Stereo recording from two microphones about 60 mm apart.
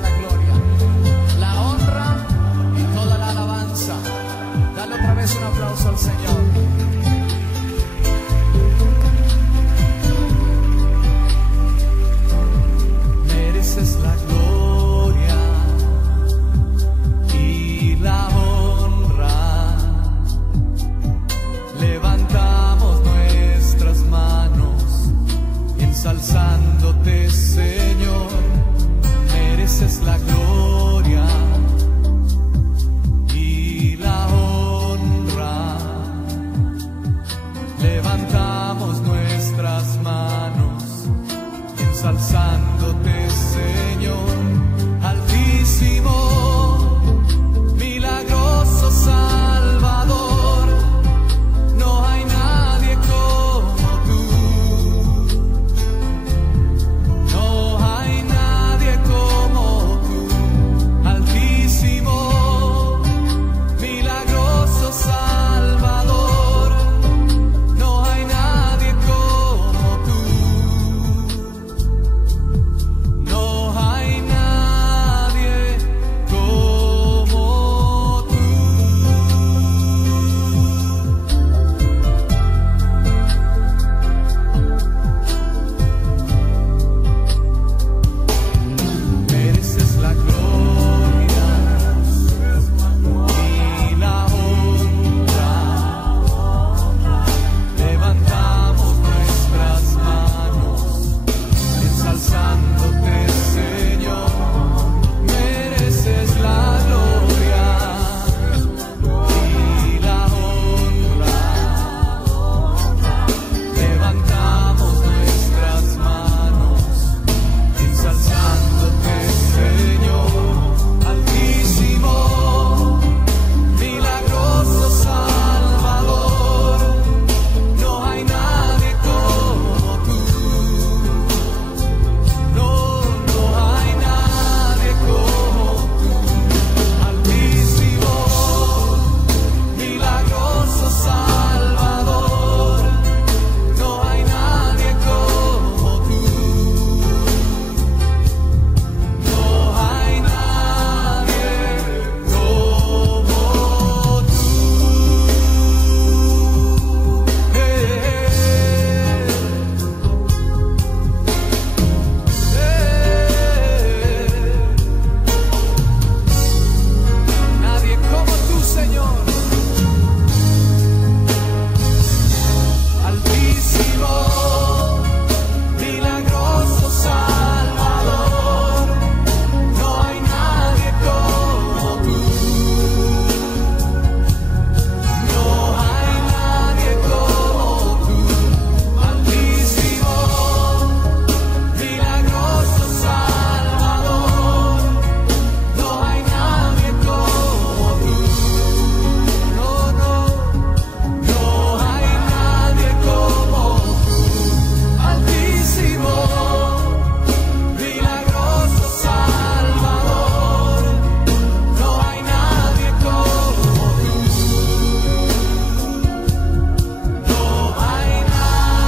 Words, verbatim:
La gloria, la honra y toda la alabanza. Dale otra vez un aplauso al Señor. Mereces la gloria y la honra. Levantamos nuestras manos ensalzándote, Señor. Mereces la gloria y la honra. Levantamos nuestras manos ensalzándote, Señor. Altísimo, milagroso Salvador, no hay nadie como tú, no hay nadie como tú. Altísimo, milagroso Salvador, no hay nadie como tú, no hay nadie como tú. Mereces la gloria y la honra. Levantamos nuestras manos ensalzándote, Señor. Mereces la gloria y la honra. Levantamos nuestras manos ensalzándote, Señor. Altísimo, milagroso Salvador, no hay nadie como tú, no, no hay nadie como tú. Altísimo, milagroso Salvador, no hay nadie como tú, no hay nadie como tú. Eh, Nadie como tú, Señor. Altísimo, milagroso Salvador, no hay nadie como tú, no hay nadie como tú. Altísimo, milagroso Salvador, no hay nadie como tú, no, no, no hay nadie como tú. Altísimo, milagroso Salvador, no hay nadie como tú, no hay nadie.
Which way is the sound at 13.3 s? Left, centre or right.
Left.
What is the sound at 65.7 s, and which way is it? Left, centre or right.
Music, left.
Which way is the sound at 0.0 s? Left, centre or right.
Left.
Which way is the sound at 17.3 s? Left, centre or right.
Left.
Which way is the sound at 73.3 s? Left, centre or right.
Centre.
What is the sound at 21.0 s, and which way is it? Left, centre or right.
Music, left.